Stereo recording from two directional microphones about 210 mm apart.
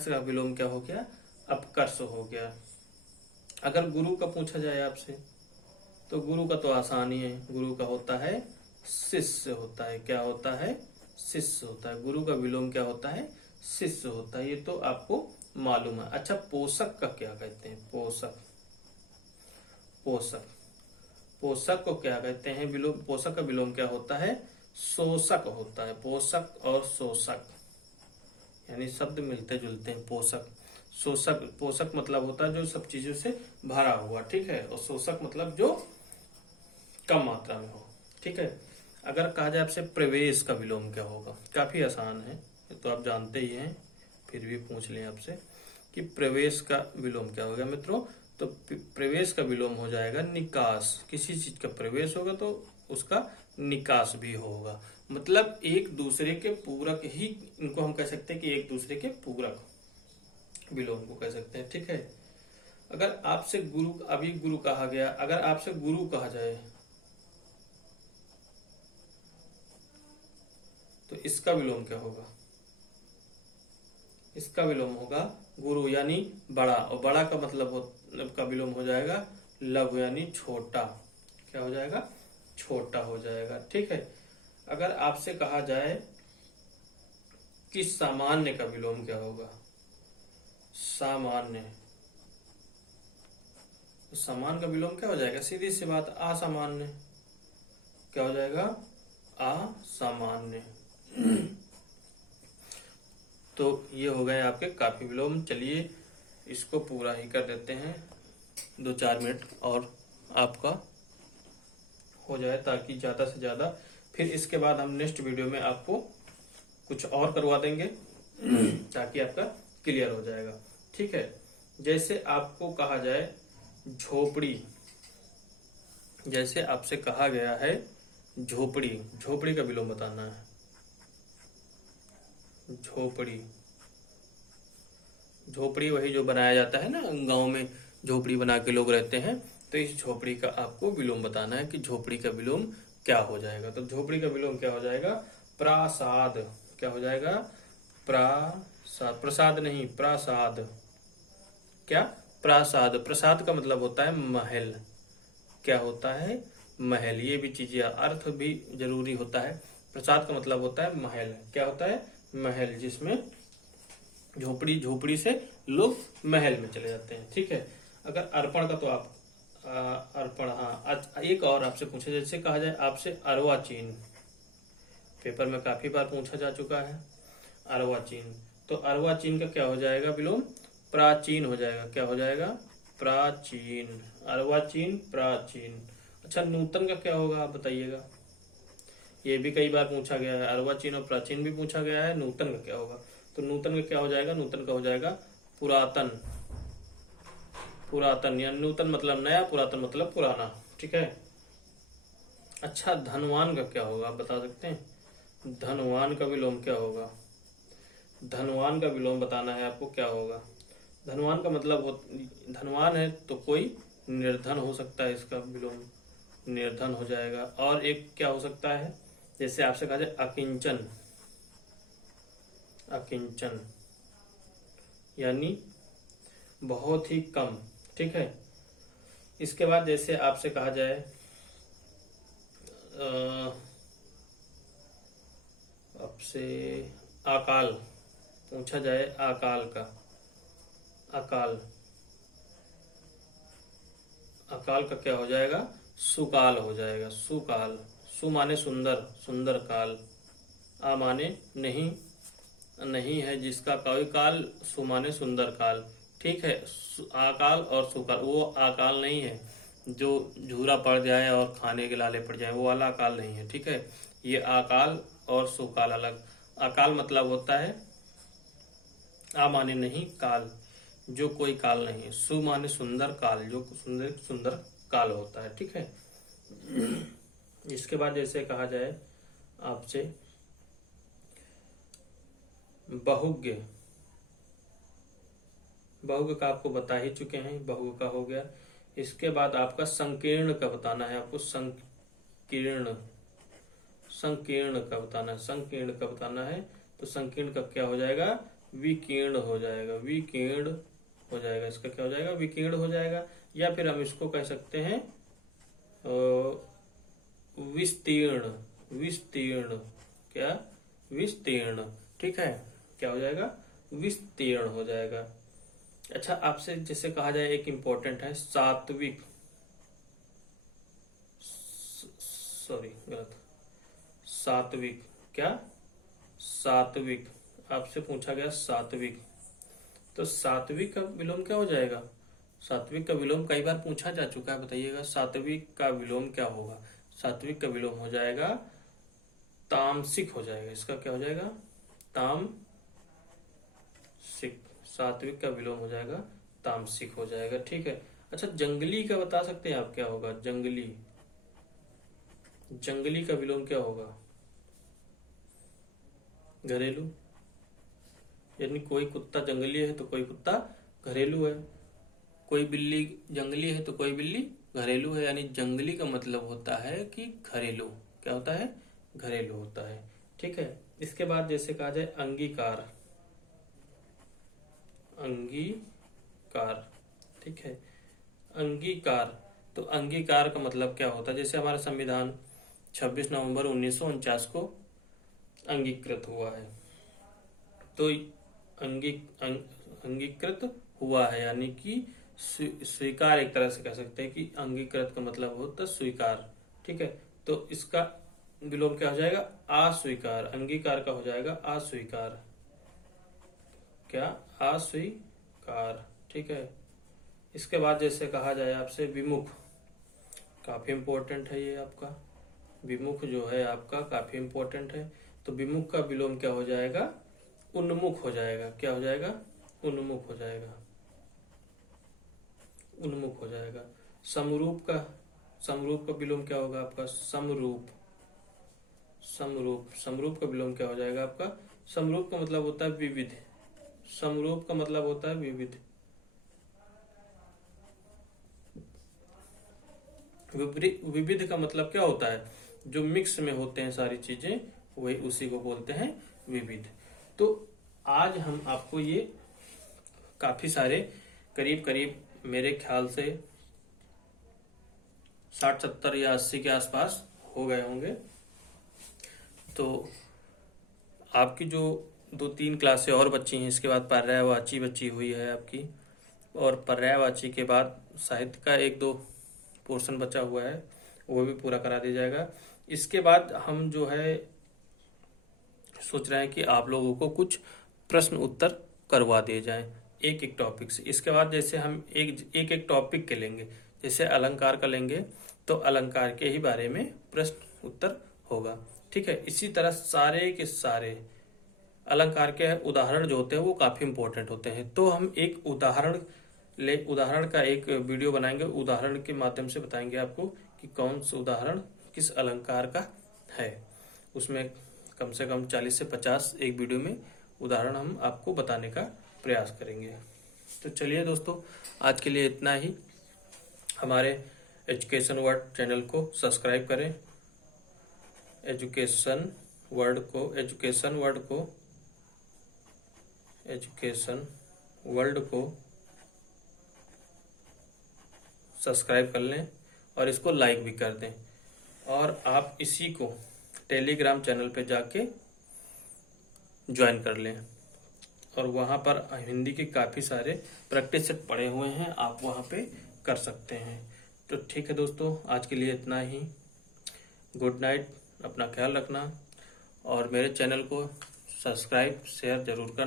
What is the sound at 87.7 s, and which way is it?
A man's voice, 50° left (ahead or behind).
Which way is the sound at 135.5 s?
50° left (ahead or behind).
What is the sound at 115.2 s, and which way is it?
A man's voice, 50° left (ahead or behind).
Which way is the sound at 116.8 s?
50° left (ahead or behind).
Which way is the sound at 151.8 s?
55° left (ahead or behind).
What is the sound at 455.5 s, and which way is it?
Speech, 50° left (ahead or behind).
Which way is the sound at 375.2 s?
50° left (ahead or behind).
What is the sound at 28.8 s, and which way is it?
A man's voice, 50° left (ahead or behind).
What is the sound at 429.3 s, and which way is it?
Speech, 50° left (ahead or behind).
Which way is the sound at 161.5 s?
55° left (ahead or behind).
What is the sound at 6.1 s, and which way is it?
A man's voice, 50° left (ahead or behind).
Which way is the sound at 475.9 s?
50° left (ahead or behind).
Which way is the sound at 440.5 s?
50° left (ahead or behind).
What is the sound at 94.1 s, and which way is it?
Speech, 50° left (ahead or behind).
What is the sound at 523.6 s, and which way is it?
Speech, 55° left (ahead or behind).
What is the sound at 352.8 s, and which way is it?
Speech, 50° left (ahead or behind).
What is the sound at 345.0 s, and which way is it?
Speech, 50° left (ahead or behind).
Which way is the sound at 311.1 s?
50° left (ahead or behind).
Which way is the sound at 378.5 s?
50° left (ahead or behind).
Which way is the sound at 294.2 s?
50° left (ahead or behind).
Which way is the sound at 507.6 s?
50° left (ahead or behind).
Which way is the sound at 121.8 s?
50° left (ahead or behind).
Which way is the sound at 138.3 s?
50° left (ahead or behind).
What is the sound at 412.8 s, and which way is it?
Speech, 50° left (ahead or behind).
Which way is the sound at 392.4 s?
50° left (ahead or behind).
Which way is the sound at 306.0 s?
55° left (ahead or behind).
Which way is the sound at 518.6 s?
50° left (ahead or behind).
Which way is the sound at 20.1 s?
50° left (ahead or behind).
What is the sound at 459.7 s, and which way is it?
Speech, 50° left (ahead or behind).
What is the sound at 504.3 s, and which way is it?
Speech, 50° left (ahead or behind).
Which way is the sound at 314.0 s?
50° left (ahead or behind).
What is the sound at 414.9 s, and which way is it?
Speech, 50° left (ahead or behind).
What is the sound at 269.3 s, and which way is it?
Speech, 50° left (ahead or behind).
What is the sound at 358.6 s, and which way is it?
Speech, 50° left (ahead or behind).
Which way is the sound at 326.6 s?
50° left (ahead or behind).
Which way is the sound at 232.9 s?
50° left (ahead or behind).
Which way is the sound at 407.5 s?
50° left (ahead or behind).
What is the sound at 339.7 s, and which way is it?
Speech, 50° left (ahead or behind).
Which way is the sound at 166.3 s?
50° left (ahead or behind).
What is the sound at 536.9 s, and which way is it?
Speech, 50° left (ahead or behind).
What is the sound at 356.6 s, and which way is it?
Speech, 50° left (ahead or behind).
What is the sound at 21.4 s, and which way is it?
A man's voice, 50° left (ahead or behind).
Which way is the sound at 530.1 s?
50° left (ahead or behind).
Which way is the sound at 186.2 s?
50° left (ahead or behind).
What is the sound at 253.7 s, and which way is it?
Speech, 50° left (ahead or behind).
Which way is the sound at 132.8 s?
50° left (ahead or behind).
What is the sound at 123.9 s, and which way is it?
A man's voice, 50° left (ahead or behind).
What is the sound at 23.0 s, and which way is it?
A man's voice, 50° left (ahead or behind).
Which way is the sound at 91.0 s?
50° left (ahead or behind).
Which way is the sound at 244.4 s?
50° left (ahead or behind).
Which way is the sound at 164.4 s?
45° left (ahead or behind).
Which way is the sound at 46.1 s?
50° left (ahead or behind).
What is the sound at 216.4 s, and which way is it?
A man's voice, 50° left (ahead or behind).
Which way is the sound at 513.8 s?
55° left (ahead or behind).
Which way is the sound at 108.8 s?
45° left (ahead or behind).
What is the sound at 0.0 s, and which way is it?
A man's voice, 50° left (ahead or behind).